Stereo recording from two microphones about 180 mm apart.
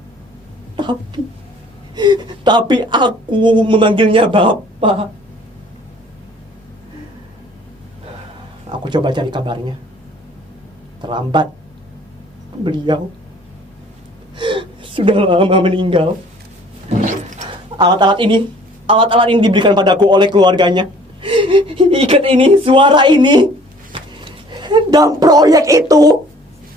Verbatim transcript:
Tapi, tapi aku memanggilnya Bapak. Aku coba cari kabarnya. Terlambat. Beliau sudah lama meninggal. Alat-alat ini, alat-alat ini diberikan padaku oleh keluarganya. Ikat ini, suara ini, dan proyek itu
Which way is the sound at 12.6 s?
25° right (ahead or behind).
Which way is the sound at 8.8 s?
25° right (ahead or behind).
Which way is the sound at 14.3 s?
25° right (ahead or behind).